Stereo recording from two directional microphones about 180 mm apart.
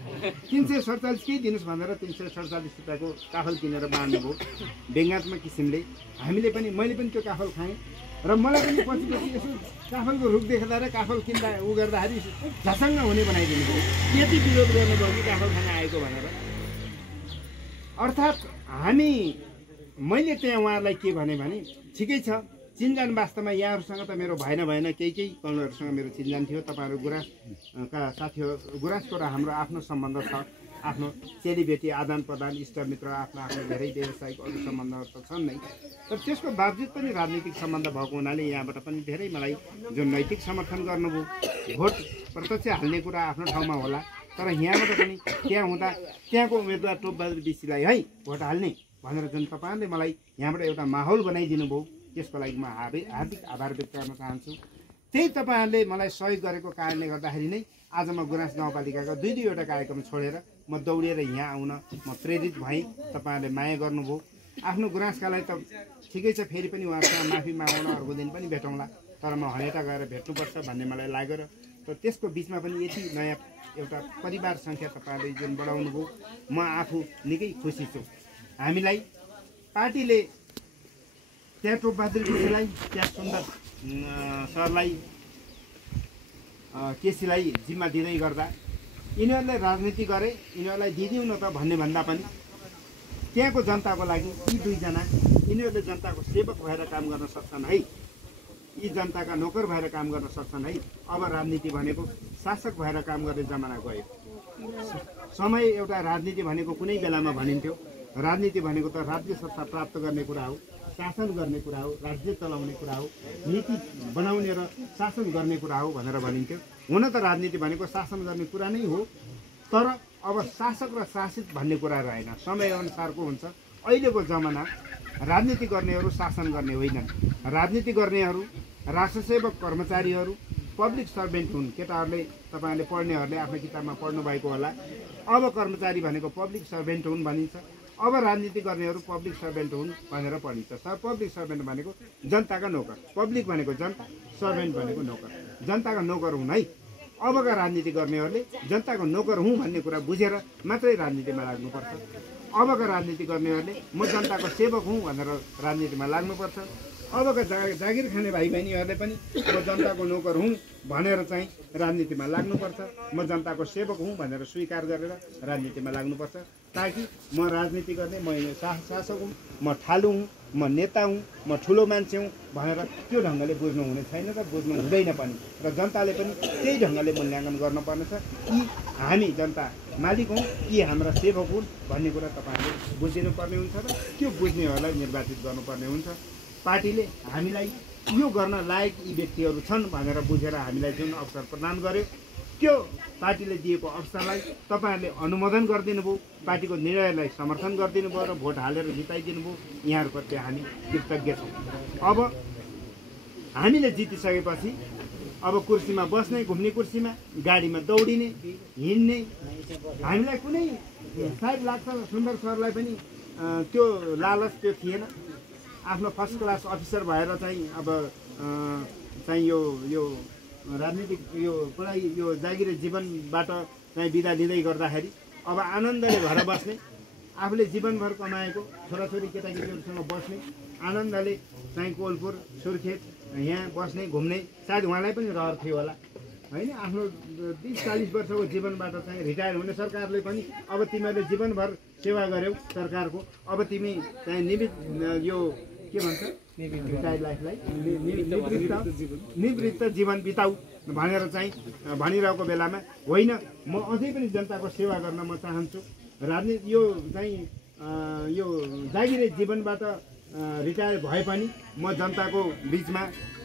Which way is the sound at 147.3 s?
10° right (ahead or behind).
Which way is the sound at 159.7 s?
30° left (ahead or behind).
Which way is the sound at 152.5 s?
10° right (ahead or behind).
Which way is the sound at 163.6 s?
35° left (ahead or behind).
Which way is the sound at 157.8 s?
30° left (ahead or behind).